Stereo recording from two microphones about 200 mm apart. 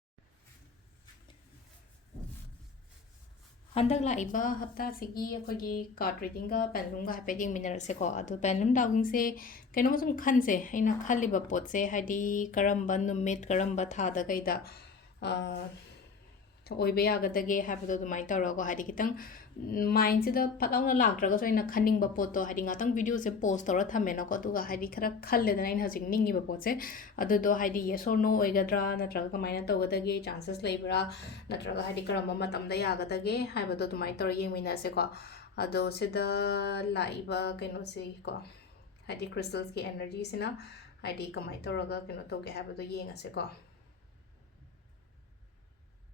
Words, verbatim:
ꯍꯟꯗꯛ ꯂꯥꯛꯏꯕ ꯍꯞꯇꯥꯁꯤꯒꯤ ꯑꯩꯈꯣꯏꯒꯤ ꯀꯥꯔꯠ ꯔꯤꯗꯤꯡꯒ ꯄꯦꯟꯂꯨꯝꯒ ꯍꯥꯏꯐꯦꯠ ꯌꯦꯡꯃꯤꯟꯅꯔꯁꯦꯀꯣ ꯑꯗꯣ ꯄꯦꯟꯂꯨꯝ ꯗꯥꯎꯒꯤꯡꯁꯦ ꯀꯩꯅꯣꯝ ꯁꯨꯝ ꯈꯟꯁꯦ ꯑꯩꯅ ꯈꯜꯂꯤꯕ ꯄꯣꯠꯁꯦ ꯍꯥꯏꯗꯤ ꯀꯔꯝꯕ ꯅꯨꯃꯤꯠ ꯀꯔꯝꯕ ꯊꯥꯗ ꯀꯩꯗ ꯑꯣꯏꯕ ꯌꯥꯒꯗꯒꯦ ꯍꯥꯏꯕꯗꯣ ꯑꯗꯨꯃꯥꯏꯅ ꯇꯧꯔꯒ ꯍꯥꯏꯗꯤ ꯈꯤꯇꯪ ꯃꯥꯏꯟꯁꯤꯗ ꯐꯠ ꯂꯥꯎꯅ ꯂꯥꯛꯇ꯭ꯔꯒꯁꯨ ꯑꯩꯅ ꯈꯟꯅꯤꯡꯕ ꯄꯣꯠꯇꯣ ꯍꯥꯏꯗꯤ ꯉꯥꯛꯇꯪ ꯚꯤꯗꯤꯑꯣꯁꯦ ꯄꯣꯁ ꯇꯧꯔ ꯊꯝꯃꯦꯅꯀꯣ ꯑꯗꯨꯒ ꯍꯥꯏꯗꯤ ꯈꯔ ꯈꯜꯂꯦꯗꯅ ꯑꯩꯅ ꯍꯧꯖꯤꯛ ꯅꯤꯡꯉꯤꯕ ꯄꯣꯠꯁꯦ ꯑꯗꯨꯗꯣ ꯍꯥꯏꯗꯤ ꯌꯦꯁ ꯑꯣꯔ ꯅꯣ ꯑꯣꯏꯒꯗ꯭ꯔꯥ ꯅꯠꯇ꯭ꯔꯒ ꯀꯃꯥꯏꯅ ꯇꯧꯒꯗꯒꯦ ꯆꯥꯟꯁꯦꯁ ꯂꯩꯕ꯭ꯔꯥ ꯅꯠꯇ꯭ꯔꯒ ꯍꯥꯏꯗꯤ ꯀꯔꯝꯕ ꯃꯇꯝꯗ ꯌꯥꯒꯗꯒꯦ ꯍꯥꯏꯕꯗꯣ ꯑꯗꯨꯃꯥꯏꯅ ꯇꯧꯔ ꯌꯦꯡꯃꯤꯟꯅꯁꯦꯀꯣ ꯑꯗꯣ ꯁꯤꯗ ꯂꯥꯛꯏꯕ ꯀꯩꯅꯣꯁꯤꯀꯣ ꯍꯥꯏꯗꯤ ꯀ꯭ꯔꯤꯁꯇꯜꯁꯀꯤ ꯑꯦꯅꯔꯖꯤꯁꯤꯅ ꯍꯥꯏꯗꯤ ꯀꯃꯥꯏꯅ ꯇꯧꯔꯒ ꯀꯩꯅꯣ ꯇꯧꯒꯦ ꯍꯥꯏꯕꯗꯣ ꯌꯦꯡꯉꯁꯦꯀꯣ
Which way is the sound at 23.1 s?
40° left (ahead or behind).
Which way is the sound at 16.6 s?
50° left (ahead or behind).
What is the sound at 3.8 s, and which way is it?
A woman's voice, 35° left (ahead or behind).